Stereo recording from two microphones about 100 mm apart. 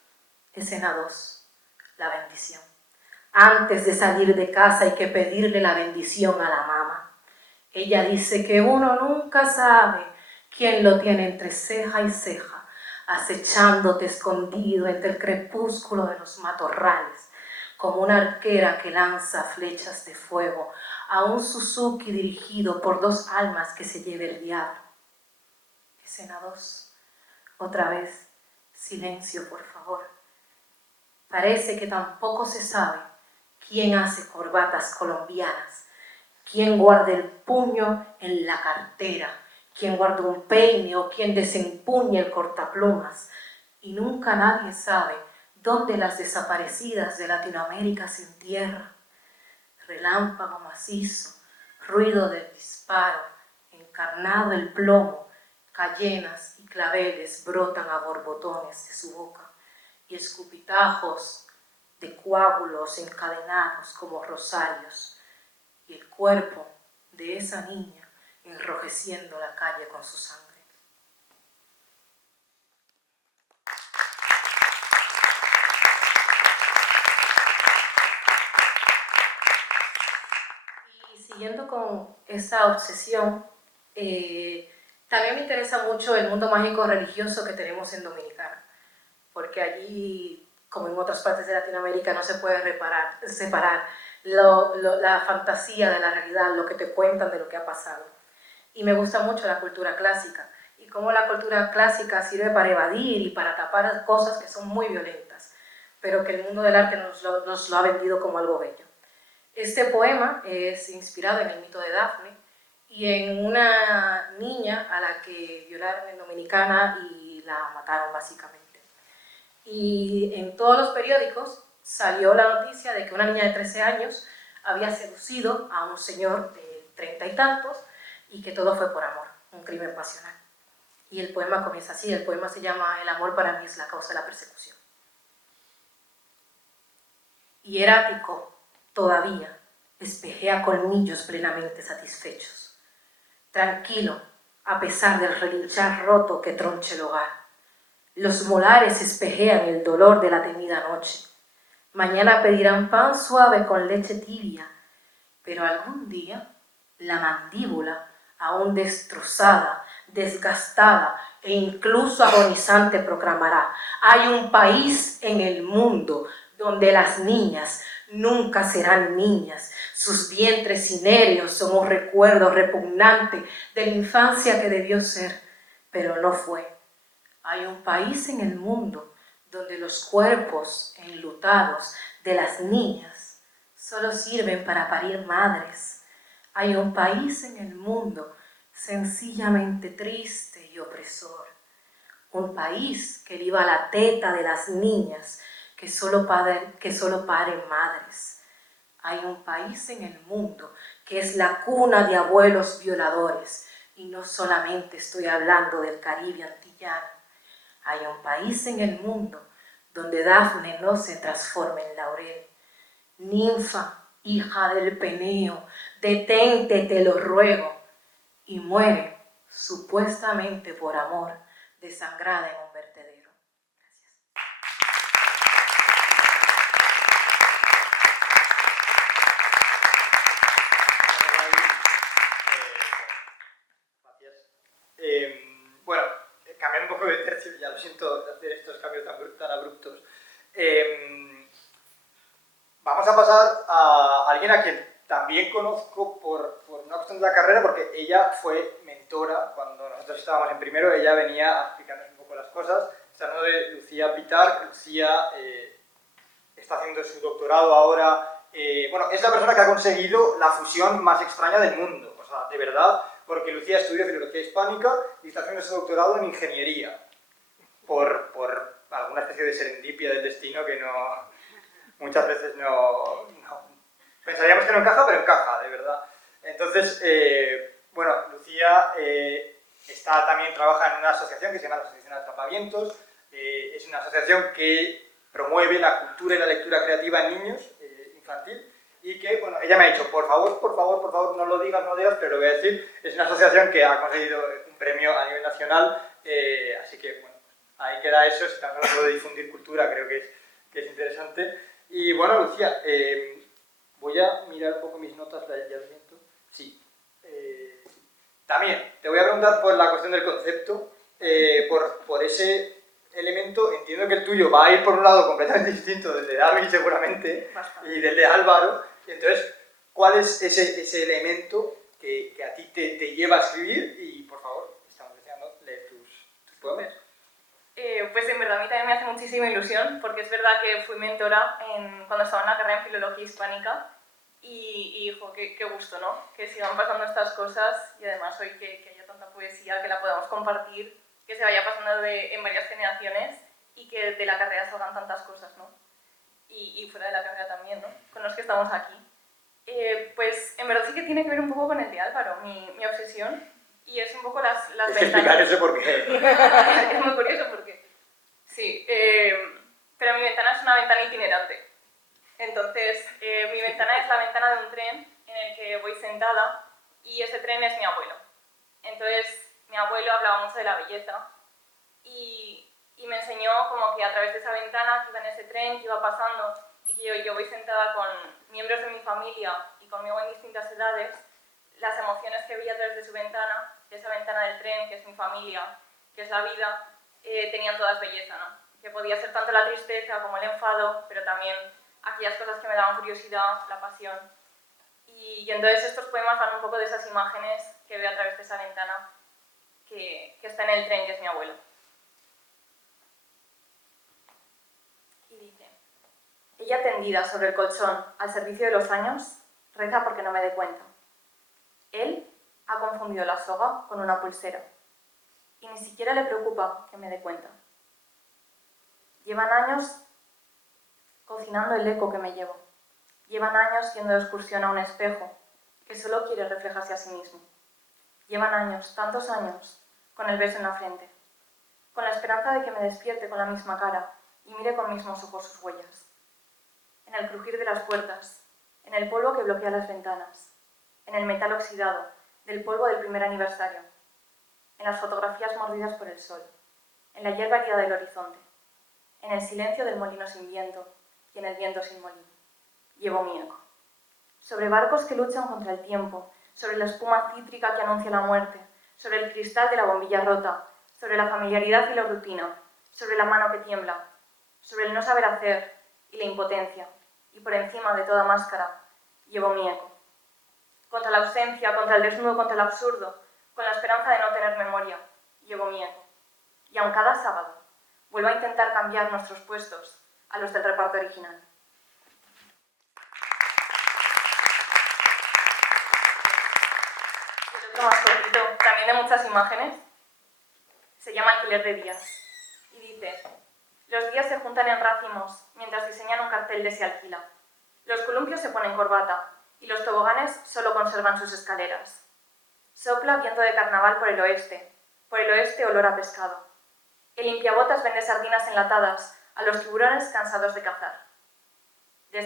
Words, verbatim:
Escena dos. La bendición. Antes de salir de casa hay que pedirle la bendición a la mamá. Ella dice que uno nunca sabe quién lo tiene entre ceja y ceja, acechándote escondido entre el crepúsculo de los matorrales, como una arquera que lanza flechas de fuego a un Suzuki dirigido por dos almas que se lleve el diablo. Escena dos. Otra vez, silencio, por favor. Parece que tampoco se sabe quién hace corbatas colombianas, quién guarda el puño en la cartera, quién guarda un peine o quién desempuña el cortaplumas. Y nunca nadie sabe dónde las desaparecidas de Latinoamérica se entierran. Relámpago macizo, ruido del disparo, encarnado el plomo, cayenas y claveles brotan a borbotones de su boca y escupitajos de coágulos encadenados como rosarios y el cuerpo de esa niña enrojeciendo la calle con su sangre. Y siguiendo con esa obsesión, eh, también me interesa mucho el mundo mágico religioso que tenemos en Dominicana, porque allí, como en otras partes de Latinoamérica, no se puede reparar, separar lo, lo, la fantasía de la realidad, lo que te cuentan de lo que ha pasado. Y me gusta mucho la cultura clásica, y cómo la cultura clásica sirve para evadir y para tapar cosas que son muy violentas, pero que el mundo del arte nos lo, nos lo ha vendido como algo bello. Este poema es inspirado en el mito de Dafne, y en una niña a la que violaron en Dominicana y la mataron básicamente. Y en todos los periódicos salió la noticia de que una niña de trece años había seducido a un señor de treinta y tantos y que todo fue por amor, un crimen pasional. Y el poema comienza así, el poema se llama El amor para mí es la causa de la persecución. Hierático, todavía, espejea colmillos plenamente satisfechos. Tranquilo, a pesar del relinchar roto que tronche el hogar. Los molares espejean el dolor de la temida noche. Mañana pedirán pan suave con leche tibia, pero algún día la mandíbula, aún destrozada, desgastada e incluso agonizante, proclamará: hay un país en el mundo donde las niñas nunca serán niñas. Sus vientres cinéreos son un recuerdo repugnante de la infancia que debió ser, pero no fue. Hay un país en el mundo donde los cuerpos enlutados de las niñas solo sirven para parir madres. Hay un país en el mundo sencillamente triste y opresor. Un país que liba la teta de las niñas que solo paren, que solo paren madres. Hay un país en el mundo que es la cuna de abuelos violadores, y no solamente estoy hablando del Caribe antillano. Hay un país en el mundo donde Dafne no se transforma en laurel. Ninfa, hija del Peneo, detente, te lo ruego, y muere, supuestamente por amor, desangrada en un vertedero. Cambiar un poco de tercio, ya lo siento hacer estos cambios tan, tan abruptos. Eh, vamos a pasar a alguien a quien también conozco por, por una cuestión de la carrera, porque ella fue mentora cuando nosotros estábamos en primero. Ella venía a explicarnos un poco las cosas. Está hablando de Lucía Pitar. Lucía eh, está haciendo su doctorado ahora. Eh, bueno, es la persona que ha conseguido la fusión más extraña del mundo, o sea, de verdad. Porque Lucía estudió Filología Hispánica y está haciendo su doctorado en Ingeniería. por, por alguna especie de serendipia del destino que no, muchas veces no, no pensaríamos que no encaja, pero encaja, de verdad. Entonces, eh, bueno, Lucía eh, está, también trabaja en una asociación que se llama la Asociación Atrapavientos. Eh, es una asociación que promueve la cultura y la lectura creativa en niños, eh, infantil, y que, bueno, ella me ha dicho, por favor, por favor, por favor, no lo digas, no lo digas, pero lo voy a decir, es una asociación que ha conseguido un premio a nivel nacional, eh, así que, bueno, ahí queda eso, si estamos hablando de difundir cultura, creo que es, que es interesante. Y, bueno, Lucía, eh, voy a mirar un poco mis notas de viento. Sí. Eh, también, te voy a preguntar por la cuestión del concepto, eh, por, por ese elemento. Entiendo que el tuyo va a ir por un lado completamente distinto del de Darwin seguramente y del de Álvaro. Entonces, ¿cuál es ese, ese elemento que, que a ti te, te lleva a escribir? Y por favor, estamos deseando leer tus, tus poemas. Eh, pues en verdad a mí también me hace muchísima ilusión, porque es verdad que fui mentora en, cuando estaba en la carrera en Filología Hispánica y, y hijo, qué, qué gusto, ¿no? Que sigan pasando estas cosas y además hoy que, que haya tanta poesía, que la podamos compartir, que se vaya pasando de, en varias generaciones y que de la carrera salgan tantas cosas, ¿no? Y, y fuera de la carrera también, ¿no? Con los que estamos aquí. Eh, pues en verdad sí que tiene que ver un poco con el de Álvaro, mi, mi obsesión, y es un poco las, las ventajas. Explicar eso por qué. Es muy curioso porque... Sí, eh, pero mi ventana es una ventana itinerante. Entonces, eh, mi ventana es la ventana de un tren en el que voy sentada y ese tren es mi abuelo. Entonces, mi abuelo hablaba mucho de la belleza y, y me enseñó como que a través de esa ventana que iba en ese tren, que iba pasando y que yo, yo voy sentada con miembros de mi familia y conmigo en distintas edades, las emociones que veía a través de su ventana, de esa ventana del tren, que es mi familia, que es la vida, eh, tenían todas belleza, ¿no? Que podía ser tanto la tristeza como el enfado, pero también aquellas cosas que me daban curiosidad, la pasión. Y, y entonces estos poemas van un poco de esas imágenes que veo a través de esa ventana que, que está en el tren, que es mi abuelo. Y dice: ella tendida sobre el colchón al servicio de los años, reza porque no me dé cuenta. Él ha confundido la soga con una pulsera y ni siquiera le preocupa que me dé cuenta. Llevan años cocinando el eco que me llevo. Llevan años yendo de excursión a un espejo que solo quiere reflejarse a sí mismo. Llevan años, tantos años, con el beso en la frente, con la esperanza de que me despierte con la misma cara y mire con mismos ojos sus huellas. En el crujir de las puertas, en el polvo que bloquea las ventanas, en el metal oxidado del polvo del primer aniversario, en las fotografías mordidas por el sol, en la hierba herida del horizonte, en el silencio del molino sin viento y en el viento sin molino. Llevo mi eco. Sobre barcos que luchan contra el tiempo, sobre la espuma cítrica que anuncia la muerte, sobre el cristal de la bombilla rota, sobre la familiaridad y la rutina, sobre la mano que tiembla, sobre el no saber hacer y la impotencia, y por encima de toda máscara, llevo mi eco. Contra la ausencia, contra el desnudo, contra el absurdo, con la esperanza de no tener memoria, llevo mi eco. Y aun cada sábado vuelvo a intentar cambiar nuestros puestos a los del reparto original. El otro más cortito, también de muchas imágenes, se llama Alquiler de días y dice: los días se juntan en racimos mientras diseñan un cartel de se alquila. Los columpios se ponen corbata y los toboganes solo conservan sus escaleras. Sopla viento de carnaval por el oeste, por el oeste olor a pescado. El limpiabotas vende sardinas enlatadas a los tiburones cansados de cazar.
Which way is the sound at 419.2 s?
20° right (ahead or behind).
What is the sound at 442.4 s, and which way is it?
A woman's voice, 20° right (ahead or behind).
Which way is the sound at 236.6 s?
20° right (ahead or behind).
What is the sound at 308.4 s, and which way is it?
A man's voice, 20° right (ahead or behind).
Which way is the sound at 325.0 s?
15° right (ahead or behind).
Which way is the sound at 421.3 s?
20° right (ahead or behind).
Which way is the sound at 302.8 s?
20° right (ahead or behind).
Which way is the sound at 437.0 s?
20° right (ahead or behind).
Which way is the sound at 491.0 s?
20° right (ahead or behind).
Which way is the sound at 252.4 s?
20° right (ahead or behind).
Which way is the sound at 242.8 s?
15° right (ahead or behind).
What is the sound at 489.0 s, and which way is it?
Speech, 20° right (ahead or behind).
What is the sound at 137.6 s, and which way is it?
A woman's voice, 20° right (ahead or behind).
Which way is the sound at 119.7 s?
25° right (ahead or behind).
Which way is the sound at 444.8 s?
20° right (ahead or behind).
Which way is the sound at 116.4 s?
20° right (ahead or behind).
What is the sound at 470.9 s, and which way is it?
A woman's voice, 20° right (ahead or behind).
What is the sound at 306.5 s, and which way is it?
Speech, 20° right (ahead or behind).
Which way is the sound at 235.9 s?
20° right (ahead or behind).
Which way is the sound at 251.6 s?
10° right (ahead or behind).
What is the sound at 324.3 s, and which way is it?
A man's voice, 10° right (ahead or behind).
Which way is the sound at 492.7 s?
25° right (ahead or behind).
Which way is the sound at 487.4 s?
35° right (ahead or behind).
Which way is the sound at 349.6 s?
20° right (ahead or behind).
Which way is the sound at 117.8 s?
20° right (ahead or behind).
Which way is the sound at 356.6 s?
20° right (ahead or behind).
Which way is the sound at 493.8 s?
20° right (ahead or behind).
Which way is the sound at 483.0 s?
20° right (ahead or behind).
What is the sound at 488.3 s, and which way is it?
A woman's voice, 20° right (ahead or behind).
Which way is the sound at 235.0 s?
20° right (ahead or behind).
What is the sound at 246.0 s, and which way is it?
Speech, 15° right (ahead or behind).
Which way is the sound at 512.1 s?
20° right (ahead or behind).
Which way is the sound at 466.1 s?
20° right (ahead or behind).